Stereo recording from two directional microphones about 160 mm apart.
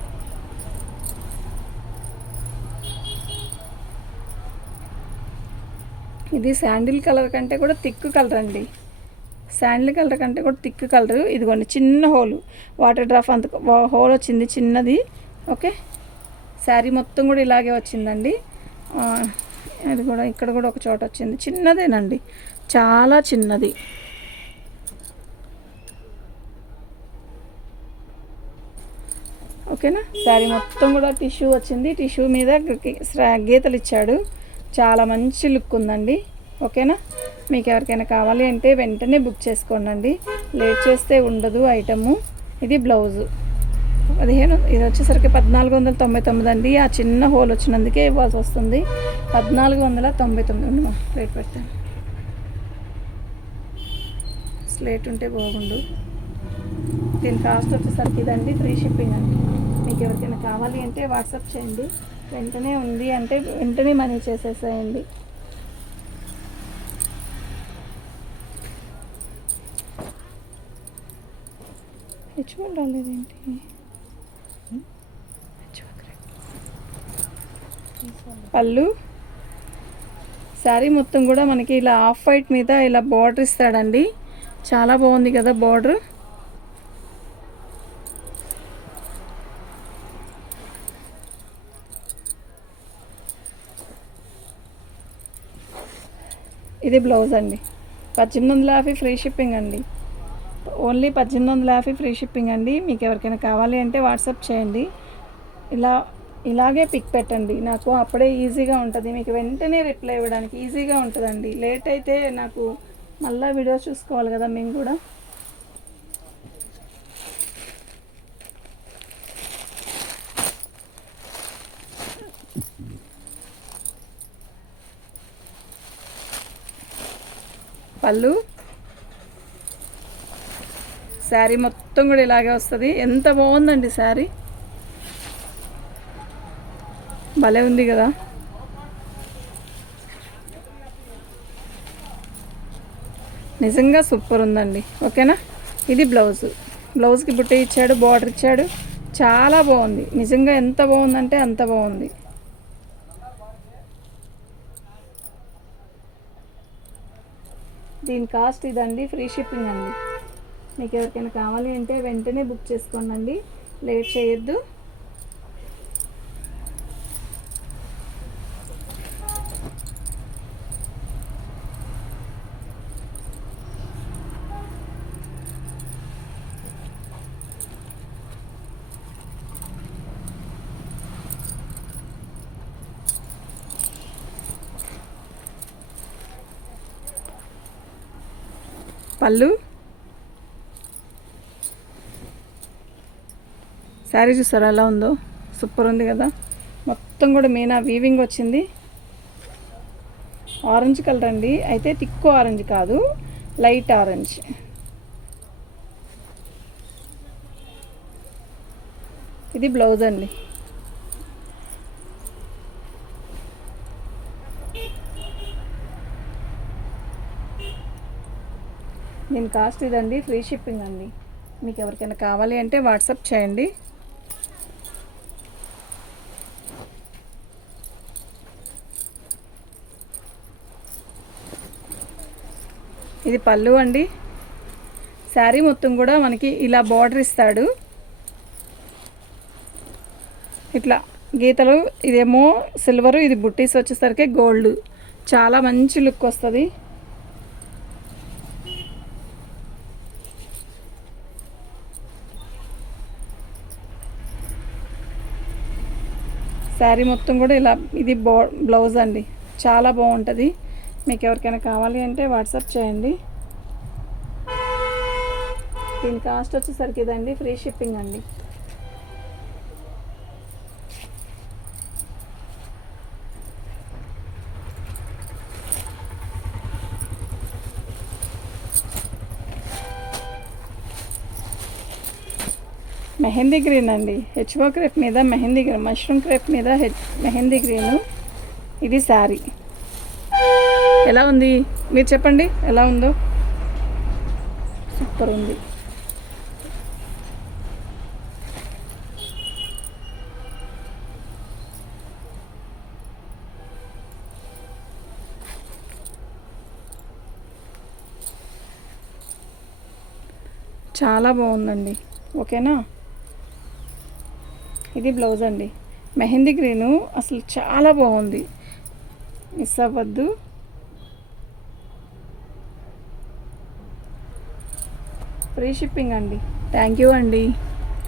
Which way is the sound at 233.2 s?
75° right (ahead or behind).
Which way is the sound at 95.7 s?
15° right (ahead or behind).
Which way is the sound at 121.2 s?
20° left (ahead or behind).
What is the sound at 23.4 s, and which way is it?
Speech, 90° right.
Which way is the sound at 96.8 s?
55° right (ahead or behind).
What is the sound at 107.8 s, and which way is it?
A woman's voice, 60° right (ahead or behind).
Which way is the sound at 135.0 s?
Centre (ahead or behind).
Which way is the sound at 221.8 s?
60° right (ahead or behind).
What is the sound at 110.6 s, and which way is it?
Speech, 75° right (ahead or behind).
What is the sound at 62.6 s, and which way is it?
A woman's voice, 50° right (ahead or behind).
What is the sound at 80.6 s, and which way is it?
Speech, 60° right (ahead or behind).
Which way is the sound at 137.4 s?
90° right.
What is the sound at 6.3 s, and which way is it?
A woman's voice, 65° right (ahead or behind).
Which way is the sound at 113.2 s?
55° right (ahead or behind).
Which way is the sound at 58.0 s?
60° right (ahead or behind).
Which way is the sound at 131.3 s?
90° right.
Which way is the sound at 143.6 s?
70° right (ahead or behind).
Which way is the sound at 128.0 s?
80° right.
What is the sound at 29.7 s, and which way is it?
Speech, 65° right (ahead or behind).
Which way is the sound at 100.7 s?
45° right (ahead or behind).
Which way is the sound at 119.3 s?
45° right (ahead or behind).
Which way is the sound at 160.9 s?
60° right (ahead or behind).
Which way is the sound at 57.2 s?
80° right.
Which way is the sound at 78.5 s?
50° right (ahead or behind).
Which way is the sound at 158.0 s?
50° right (ahead or behind).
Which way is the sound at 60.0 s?
55° right (ahead or behind).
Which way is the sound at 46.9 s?
60° right (ahead or behind).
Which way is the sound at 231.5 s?
20° right (ahead or behind).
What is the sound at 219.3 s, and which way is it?
A woman's voice, 55° right (ahead or behind).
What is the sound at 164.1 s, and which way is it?
Speech, 70° right (ahead or behind).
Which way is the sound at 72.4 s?
55° right (ahead or behind).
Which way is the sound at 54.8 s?
90° right.